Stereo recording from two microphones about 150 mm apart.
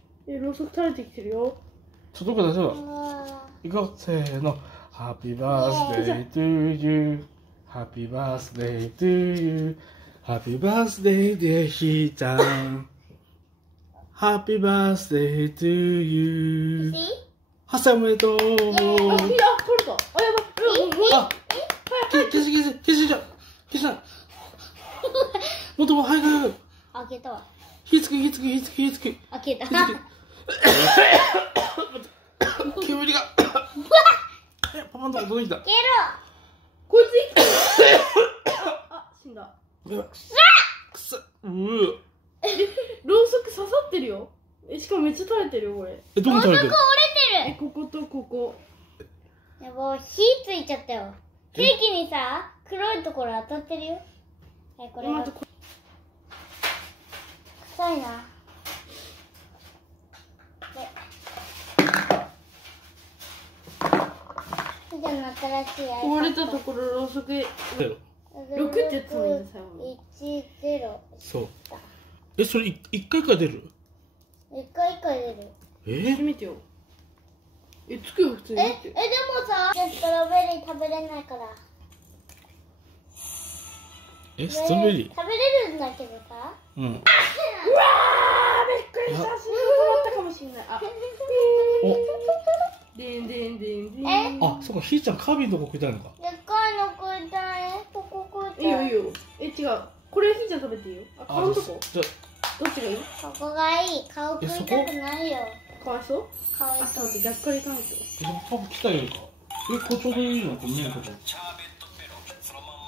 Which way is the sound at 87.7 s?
25° right (ahead or behind).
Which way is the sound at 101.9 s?
75° right (ahead or behind).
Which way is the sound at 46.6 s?
10° left (ahead or behind).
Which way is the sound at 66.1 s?
10° right (ahead or behind).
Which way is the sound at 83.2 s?
15° left (ahead or behind).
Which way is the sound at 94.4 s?
75° right (ahead or behind).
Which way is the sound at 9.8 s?
35° right (ahead or behind).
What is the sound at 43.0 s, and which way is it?
A woman's voice, 10° right (ahead or behind).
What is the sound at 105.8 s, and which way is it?
Speech, 15° right (ahead or behind).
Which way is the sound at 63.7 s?
15° left (ahead or behind).